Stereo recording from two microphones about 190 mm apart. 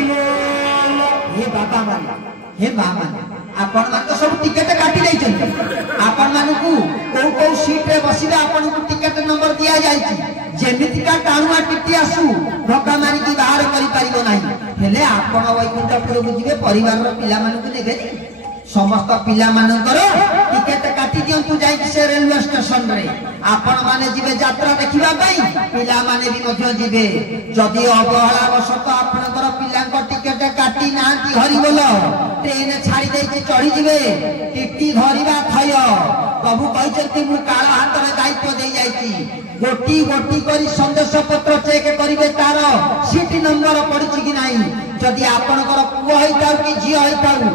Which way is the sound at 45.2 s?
40° right (ahead or behind).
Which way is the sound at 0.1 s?
35° right (ahead or behind).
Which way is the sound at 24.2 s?
35° right (ahead or behind).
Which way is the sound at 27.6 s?
35° right (ahead or behind).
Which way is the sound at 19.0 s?
40° right (ahead or behind).